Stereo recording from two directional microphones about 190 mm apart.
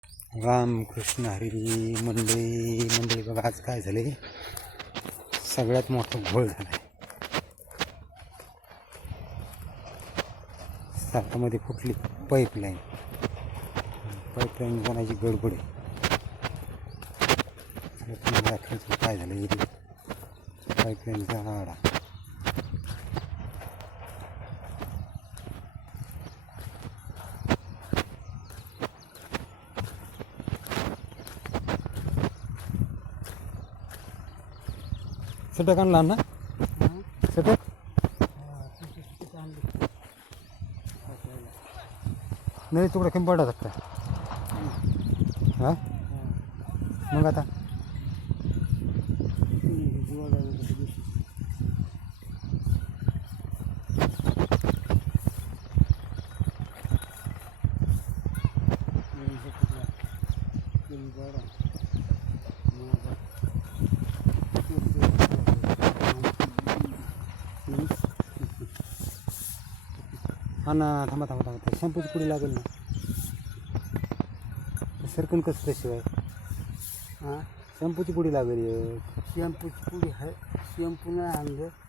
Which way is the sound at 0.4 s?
5° left (ahead or behind).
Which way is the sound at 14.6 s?
15° left (ahead or behind).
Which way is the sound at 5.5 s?
5° left (ahead or behind).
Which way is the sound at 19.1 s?
10° left (ahead or behind).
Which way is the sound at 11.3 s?
10° left (ahead or behind).